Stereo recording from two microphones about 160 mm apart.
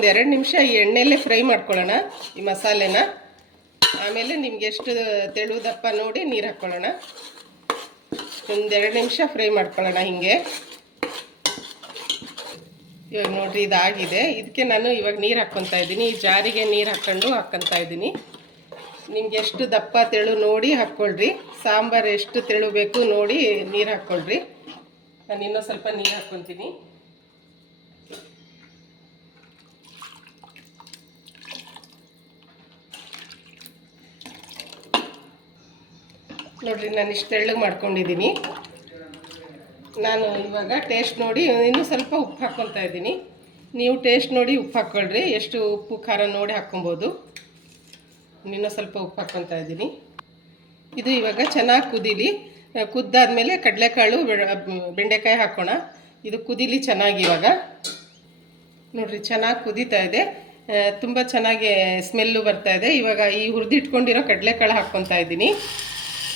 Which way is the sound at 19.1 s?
85° right.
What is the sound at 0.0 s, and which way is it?
A woman's voice, 65° right (ahead or behind).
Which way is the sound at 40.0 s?
85° right.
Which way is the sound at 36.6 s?
75° right (ahead or behind).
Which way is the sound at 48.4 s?
70° right (ahead or behind).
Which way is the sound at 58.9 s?
65° right (ahead or behind).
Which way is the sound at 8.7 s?
80° right.